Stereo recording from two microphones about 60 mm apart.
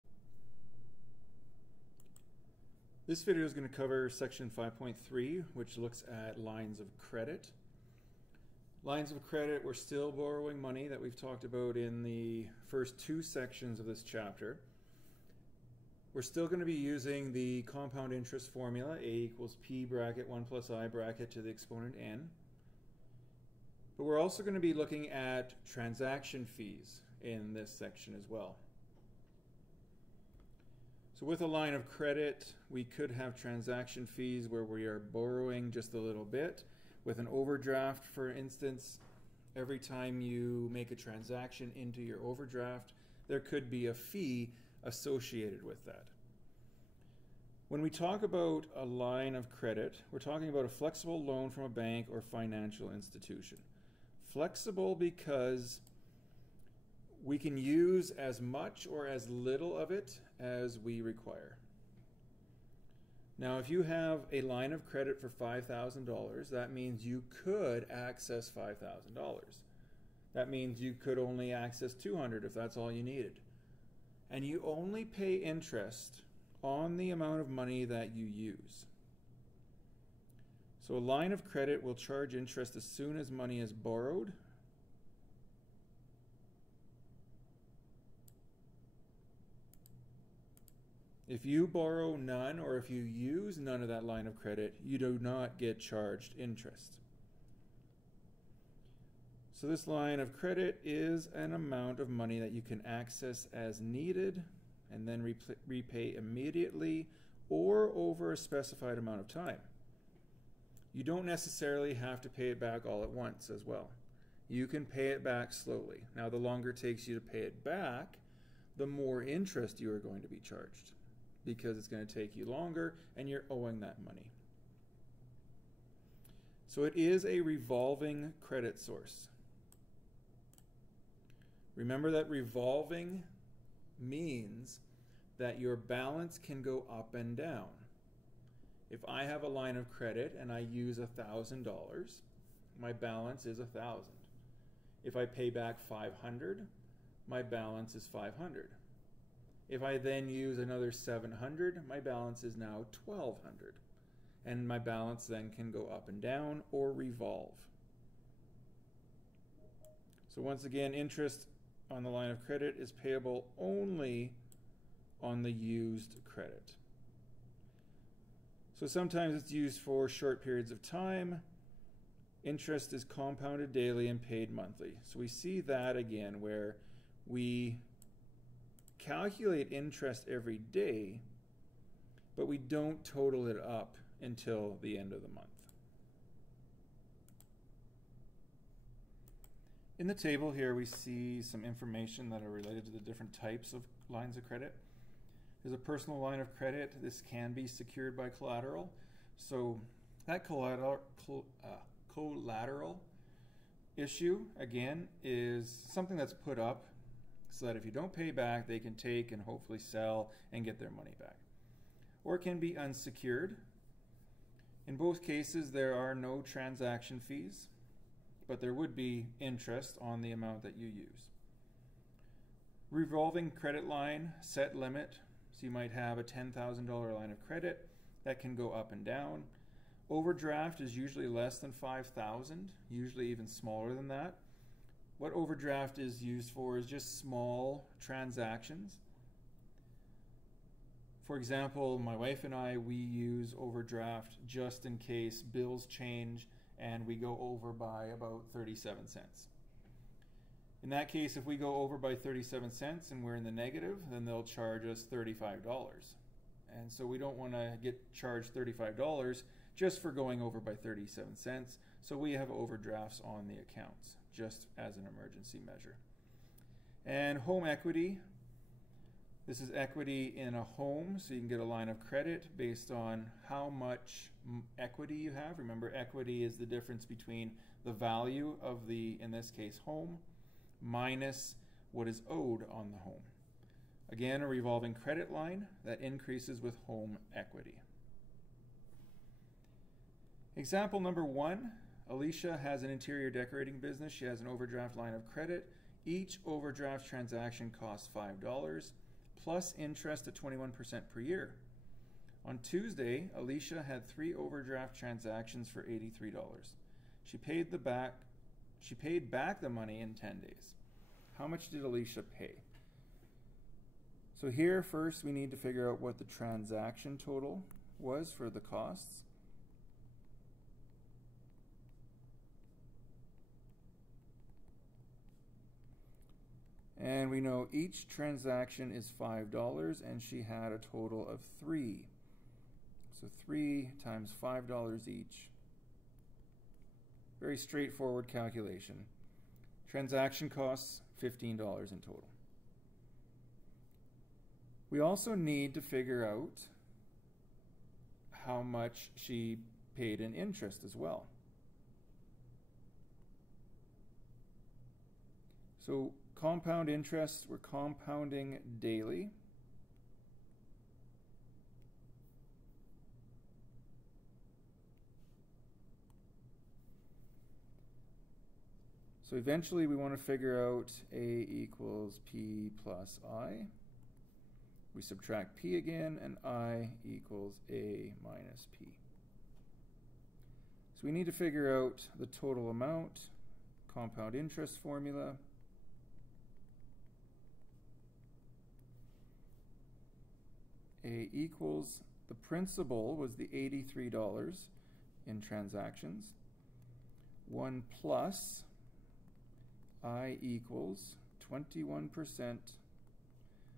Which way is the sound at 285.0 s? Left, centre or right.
Centre.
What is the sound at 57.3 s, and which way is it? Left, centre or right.
Speech, centre.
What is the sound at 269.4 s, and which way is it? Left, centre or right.
Speech, centre.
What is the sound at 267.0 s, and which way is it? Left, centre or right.
Speech, centre.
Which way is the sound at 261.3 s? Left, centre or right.
Centre.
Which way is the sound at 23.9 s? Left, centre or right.
Centre.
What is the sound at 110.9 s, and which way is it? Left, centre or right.
Speech, centre.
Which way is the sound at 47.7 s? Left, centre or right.
Centre.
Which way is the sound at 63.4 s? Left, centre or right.
Centre.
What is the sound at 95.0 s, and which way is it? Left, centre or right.
Speech, centre.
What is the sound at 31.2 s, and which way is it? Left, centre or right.
Speech, centre.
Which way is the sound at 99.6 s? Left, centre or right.
Centre.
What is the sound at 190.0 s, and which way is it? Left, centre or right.
Speech, centre.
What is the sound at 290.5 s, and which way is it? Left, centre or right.
Speech, centre.